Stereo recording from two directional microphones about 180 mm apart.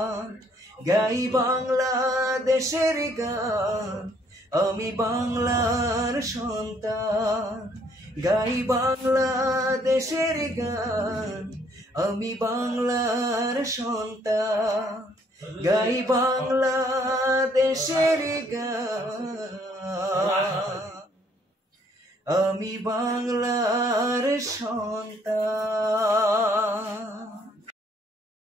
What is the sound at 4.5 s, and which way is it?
Music, 15° right (ahead or behind).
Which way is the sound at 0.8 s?
20° right (ahead or behind).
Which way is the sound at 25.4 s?
15° right (ahead or behind).